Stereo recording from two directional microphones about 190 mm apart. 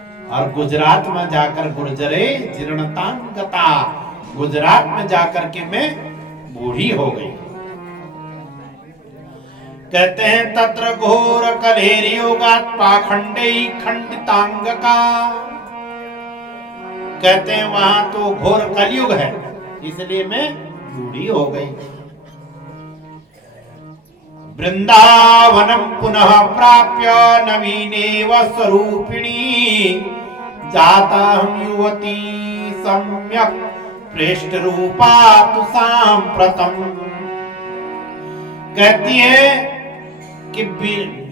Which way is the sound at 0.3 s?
5° left (ahead or behind).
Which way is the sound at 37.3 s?
35° right (ahead or behind).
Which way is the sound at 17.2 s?
Centre (ahead or behind).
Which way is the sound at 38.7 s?
5° left (ahead or behind).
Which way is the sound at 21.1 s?
10° left (ahead or behind).